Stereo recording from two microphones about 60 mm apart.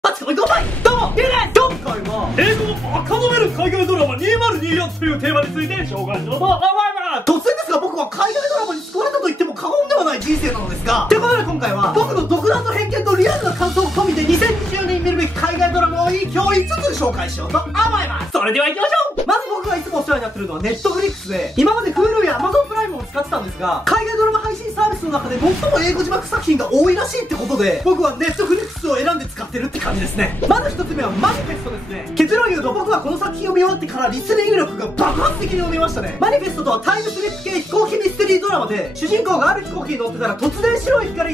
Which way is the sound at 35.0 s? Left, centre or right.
Centre.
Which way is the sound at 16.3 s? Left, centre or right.
Centre.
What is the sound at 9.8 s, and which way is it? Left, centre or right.
Music, centre.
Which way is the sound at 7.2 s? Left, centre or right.
Centre.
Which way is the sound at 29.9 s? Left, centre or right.
Centre.